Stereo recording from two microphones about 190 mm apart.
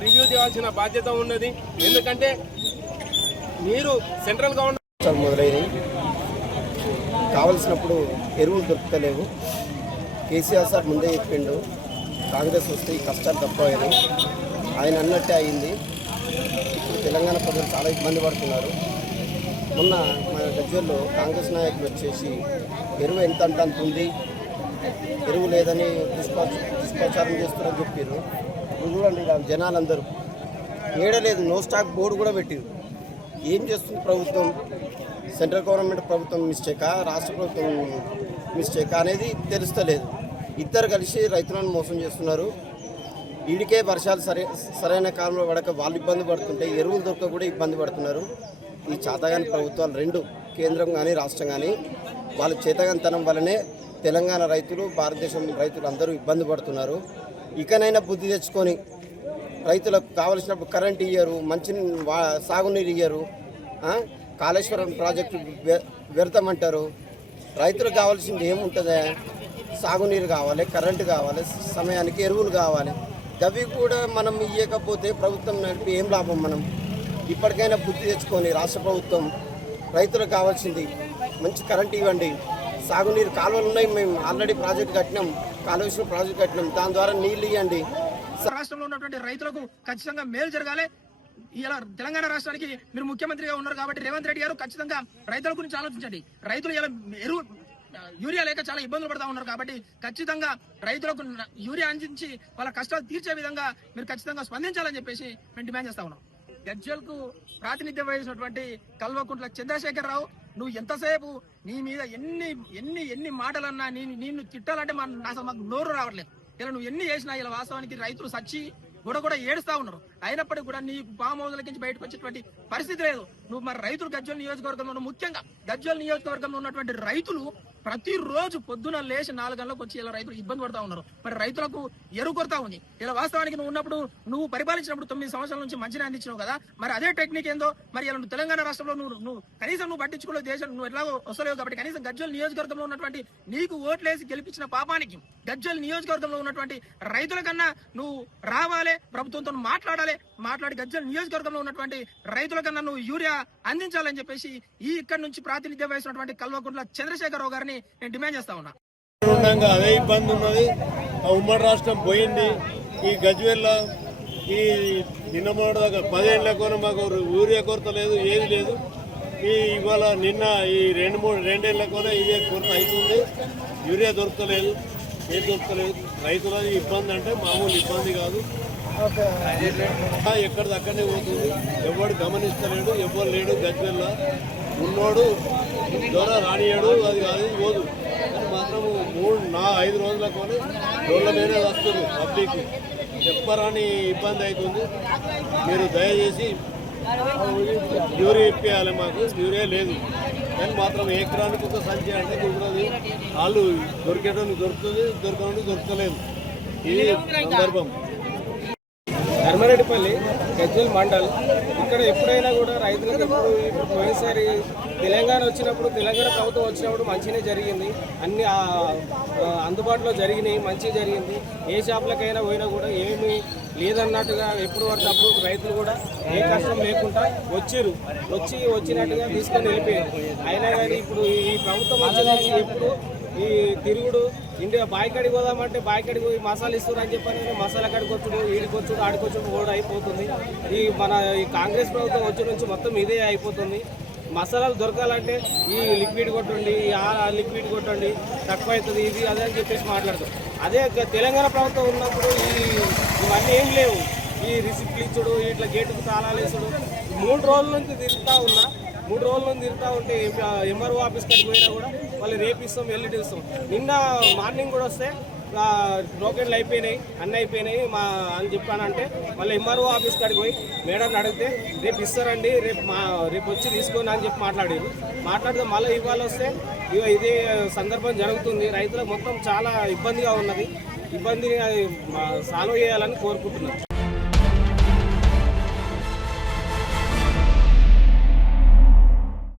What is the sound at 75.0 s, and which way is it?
Speech, 5° right (ahead or behind).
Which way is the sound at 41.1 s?
Centre (ahead or behind).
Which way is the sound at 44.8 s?
5° right (ahead or behind).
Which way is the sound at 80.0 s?
5° right (ahead or behind).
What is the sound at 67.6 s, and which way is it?
Speech, 5° right (ahead or behind).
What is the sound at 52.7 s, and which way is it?
A man's voice, 5° right (ahead or behind).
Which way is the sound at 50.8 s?
5° right (ahead or behind).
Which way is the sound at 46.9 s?
25° right (ahead or behind).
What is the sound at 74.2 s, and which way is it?
Speech, 5° right (ahead or behind).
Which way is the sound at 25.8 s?
30° right (ahead or behind).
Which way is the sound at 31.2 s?
10° right (ahead or behind).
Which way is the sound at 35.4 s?
5° right (ahead or behind).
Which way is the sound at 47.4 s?
5° right (ahead or behind).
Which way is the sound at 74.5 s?
25° right (ahead or behind).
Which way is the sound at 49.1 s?
5° right (ahead or behind).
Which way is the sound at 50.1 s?
25° right (ahead or behind).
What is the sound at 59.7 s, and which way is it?
A man's voice, 5° right (ahead or behind).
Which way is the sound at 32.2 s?
30° right (ahead or behind).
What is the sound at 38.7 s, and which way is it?
Speech, 5° right (ahead or behind).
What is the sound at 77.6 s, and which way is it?
Speech, 5° right (ahead or behind).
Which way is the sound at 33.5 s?
30° right (ahead or behind).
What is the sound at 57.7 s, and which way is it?
A man's voice, 5° right (ahead or behind).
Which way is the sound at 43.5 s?
5° right (ahead or behind).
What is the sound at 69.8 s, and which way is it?
Speech, 5° right (ahead or behind).